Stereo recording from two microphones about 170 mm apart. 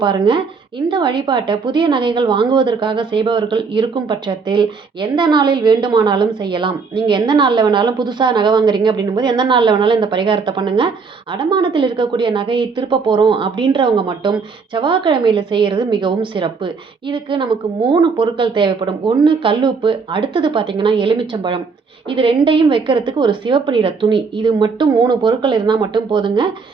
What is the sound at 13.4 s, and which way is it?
A woman's voice, 30° right (ahead or behind).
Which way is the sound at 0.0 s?
30° right (ahead or behind).